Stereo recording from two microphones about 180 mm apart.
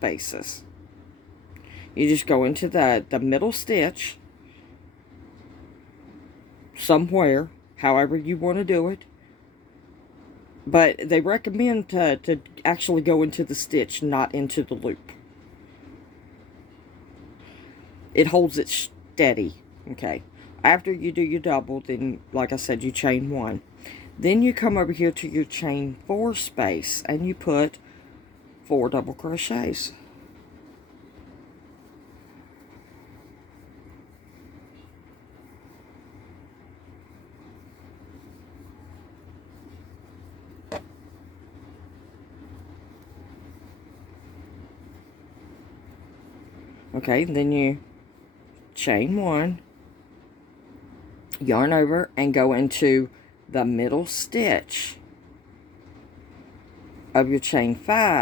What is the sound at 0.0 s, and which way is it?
Speech, 25° left (ahead or behind).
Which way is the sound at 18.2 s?
25° left (ahead or behind).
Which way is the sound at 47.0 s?
25° left (ahead or behind).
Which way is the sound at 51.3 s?
25° left (ahead or behind).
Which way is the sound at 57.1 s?
25° left (ahead or behind).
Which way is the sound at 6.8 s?
30° left (ahead or behind).